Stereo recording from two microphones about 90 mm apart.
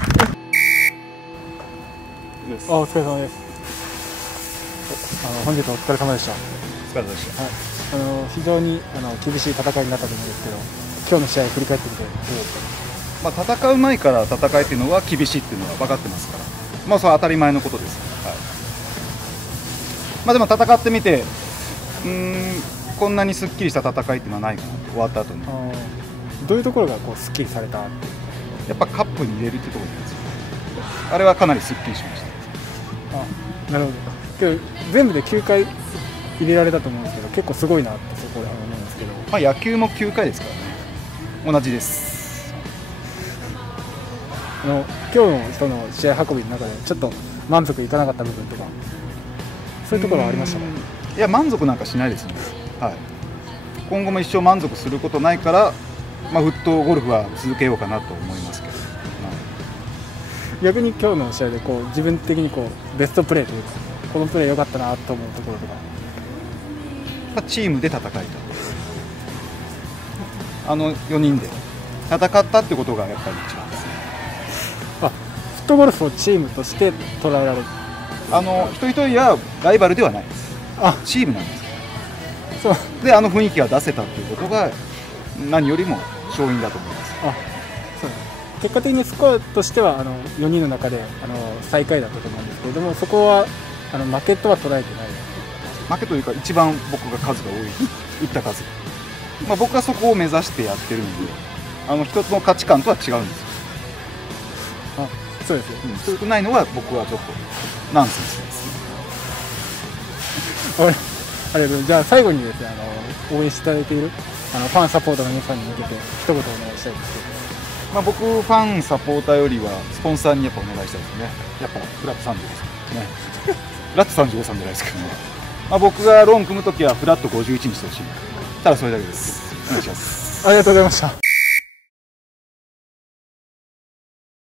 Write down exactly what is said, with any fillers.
あ、お疲れ様です。あの本日はお疲れ様でした。お疲れ様でした。はい、あの非常にあの厳しい戦いになったと思うんですけど、今日の試合振り返ってみてどうですか？まあ戦う前から戦いっていうのは厳しいっていうのは分かってますから、まあそれは当たり前のことです。はい。まあでも戦ってみて、うーんこんなにすっきりした戦いっていうのはないかなと終わった後に。どういうところがこうすっきりされた？やっぱカップに入れるっていうところなんですよ。あれはかなりすっきりしました。あ、なるほど。けど全部できゅうかい入れられたと思うんですけど、結構すごいなってそこで思うんですけど。まあ野球もきゅうかいですからね。同じです。あの今日の人の試合運びの中でちょっと満足いかなかった部分とか、そういうところはありましたか？いや満足なんかしないですね。はい。今後も一生満足することないから、まあフットゴルフは続けようかなと思いますけど。逆に今日の試合でこう自分的にこうベストプレーというか、このプレー良かったなと思うところとか。チームで戦いたい。あのよにんで戦ったってことがやっぱり一番ですね。あ、フットゴルフをチームとして捉えられる。あの一人一人はライバルではないです。あ、チームなんです。そうで、あの雰囲気が出せたっていうことが何よりも勝因だと思います。あ、そう。結果的にスコアとしてはあのよにんの中であの最下位だったと思うんですけれども、そこはあの負けとは捉えてない。負けというか一番僕が数が多い、打った数、まあ、僕はそこを目指してやってるので、あの一つの価値観とは違うんですよ。あ、そうですよ、うん、少ないのは僕はちょっとナンセンスですね。ありがとう。じゃあ最後にですね、あの応援していただいているあのファンサポーターの皆さんに向けて一言お願いしたいんですけど。まあ僕ファンサポーターよりはスポンサーにやっぱお願いしたいですね。やっぱフラットさんじゅうごさんね。フラットさんじゅうごさんじゃないですけどね。まあ僕がローン組むときはフラットごじゅういちにしてほしい。ただそれだけです。お願いします。ありがとうございました。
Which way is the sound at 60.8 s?
40° right (ahead or behind).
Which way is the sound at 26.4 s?
35° left (ahead or behind).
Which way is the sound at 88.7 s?
35° right (ahead or behind).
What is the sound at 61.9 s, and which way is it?
Speech, 45° left (ahead or behind).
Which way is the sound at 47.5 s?
40° left (ahead or behind).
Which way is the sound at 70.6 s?
5° left (ahead or behind).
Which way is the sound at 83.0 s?
Centre (ahead or behind).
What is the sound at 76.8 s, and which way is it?
Speech, 35° right (ahead or behind).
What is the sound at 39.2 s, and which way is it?
Speech, centre (ahead or behind).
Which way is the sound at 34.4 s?
50° left (ahead or behind).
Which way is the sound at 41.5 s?
Centre (ahead or behind).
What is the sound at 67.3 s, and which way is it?
Speech, centre (ahead or behind).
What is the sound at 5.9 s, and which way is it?
Speech, 25° left (ahead or behind).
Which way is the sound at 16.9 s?
Centre (ahead or behind).